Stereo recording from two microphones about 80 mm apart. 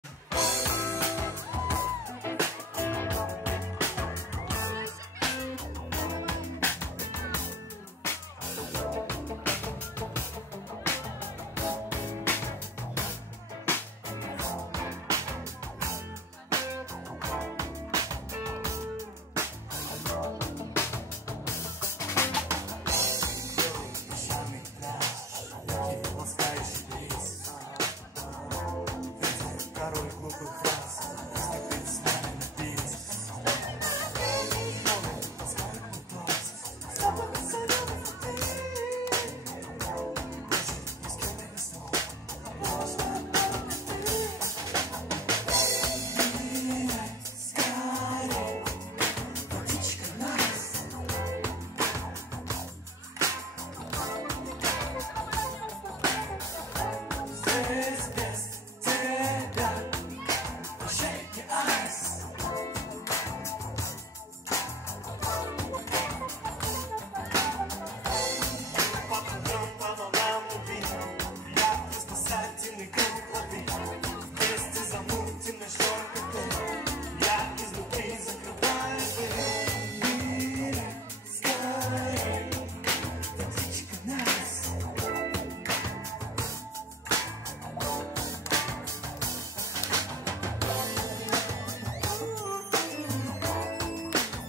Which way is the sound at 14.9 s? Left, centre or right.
Right.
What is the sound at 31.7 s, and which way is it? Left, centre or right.
Music, right.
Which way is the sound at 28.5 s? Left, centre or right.
Right.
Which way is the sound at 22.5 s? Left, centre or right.
Right.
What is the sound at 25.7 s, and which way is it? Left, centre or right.
Music, right.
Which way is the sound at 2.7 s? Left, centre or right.
Left.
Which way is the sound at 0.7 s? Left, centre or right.
Left.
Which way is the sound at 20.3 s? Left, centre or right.
Left.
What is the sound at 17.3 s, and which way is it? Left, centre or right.
Music, right.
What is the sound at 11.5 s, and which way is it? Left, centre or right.
Music, left.